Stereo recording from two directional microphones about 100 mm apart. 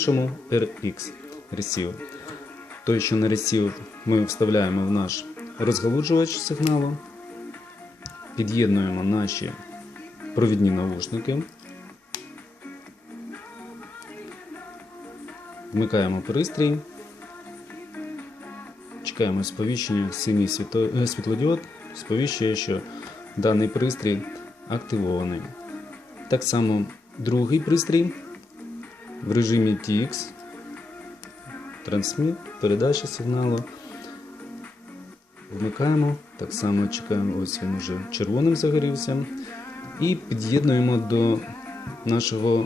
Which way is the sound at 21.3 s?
40° left (ahead or behind).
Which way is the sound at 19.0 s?
40° left (ahead or behind).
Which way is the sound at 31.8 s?
40° left (ahead or behind).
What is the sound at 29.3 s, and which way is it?
Speech, 35° left (ahead or behind).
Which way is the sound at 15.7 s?
40° left (ahead or behind).